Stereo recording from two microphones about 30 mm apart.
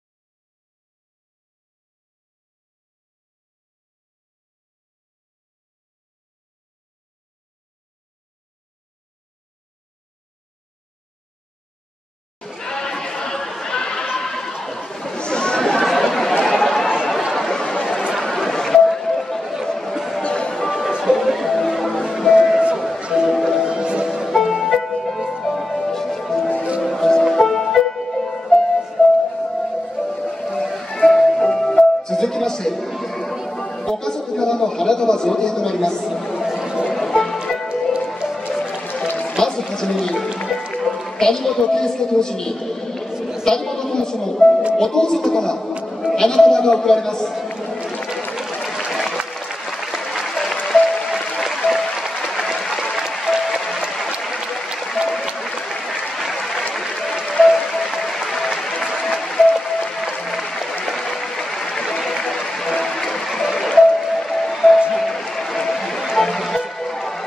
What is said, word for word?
続きまして、ご家族からの花束贈呈となります。まずはじめに、谷本圭介投手に、谷本投手のお父様から花束が贈られます。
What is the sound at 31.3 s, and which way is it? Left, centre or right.
Music, left.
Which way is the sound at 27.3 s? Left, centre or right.
Centre.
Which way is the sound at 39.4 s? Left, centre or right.
Centre.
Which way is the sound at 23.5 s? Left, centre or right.
Right.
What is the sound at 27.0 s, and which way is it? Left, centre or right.
Music, left.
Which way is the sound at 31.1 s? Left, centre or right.
Centre.